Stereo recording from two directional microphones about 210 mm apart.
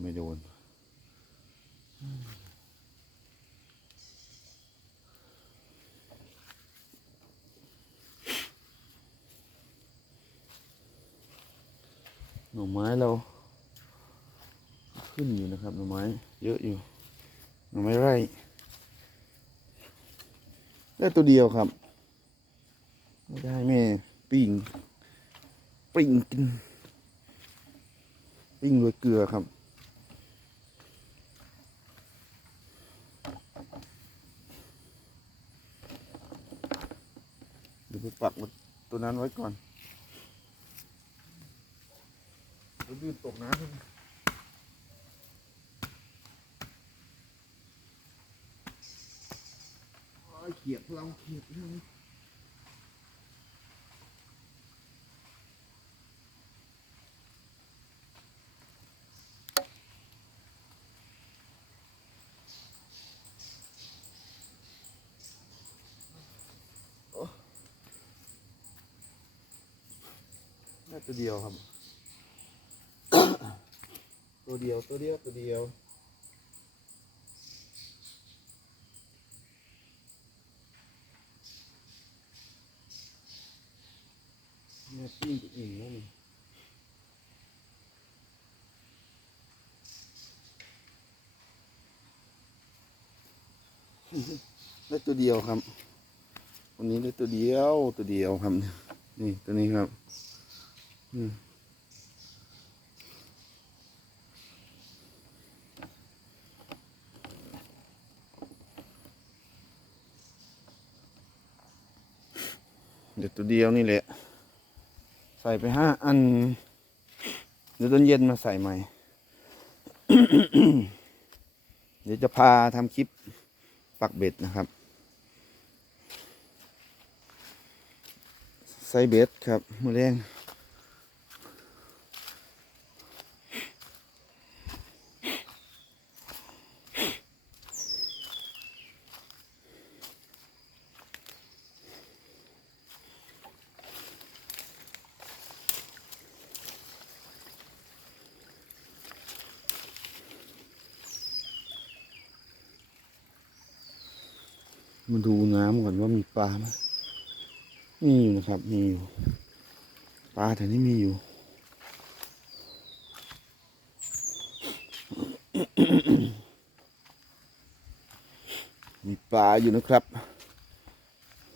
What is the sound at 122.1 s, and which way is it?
Speech, 10° left (ahead or behind).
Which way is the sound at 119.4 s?
15° left (ahead or behind).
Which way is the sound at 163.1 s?
Centre (ahead or behind).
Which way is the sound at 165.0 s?
15° right (ahead or behind).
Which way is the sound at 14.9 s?
20° left (ahead or behind).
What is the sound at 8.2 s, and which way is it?
Sneeze, centre (ahead or behind).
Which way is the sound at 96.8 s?
Centre (ahead or behind).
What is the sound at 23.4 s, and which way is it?
Speech, 25° right (ahead or behind).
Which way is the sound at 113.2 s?
5° right (ahead or behind).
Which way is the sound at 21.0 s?
15° right (ahead or behind).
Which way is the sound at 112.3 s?
20° left (ahead or behind).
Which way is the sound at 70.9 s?
15° left (ahead or behind).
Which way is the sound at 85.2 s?
30° left (ahead or behind).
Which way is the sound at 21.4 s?
20° right (ahead or behind).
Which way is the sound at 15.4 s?
10° left (ahead or behind).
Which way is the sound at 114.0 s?
10° left (ahead or behind).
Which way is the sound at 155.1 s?
20° right (ahead or behind).